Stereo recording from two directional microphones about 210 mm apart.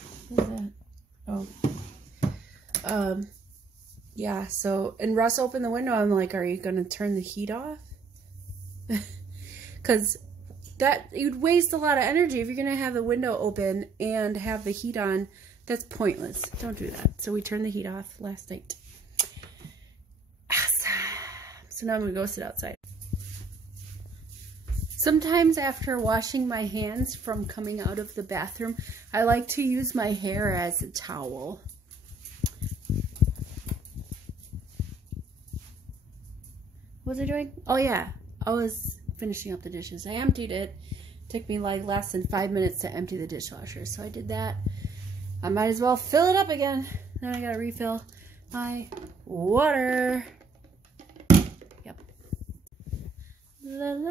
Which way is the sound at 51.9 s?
5° right (ahead or behind).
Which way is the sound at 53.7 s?
10° right (ahead or behind).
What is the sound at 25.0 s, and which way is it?
A woman's voice, 15° right (ahead or behind).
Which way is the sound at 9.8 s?
10° right (ahead or behind).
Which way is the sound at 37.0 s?
5° right (ahead or behind).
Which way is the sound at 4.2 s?
10° right (ahead or behind).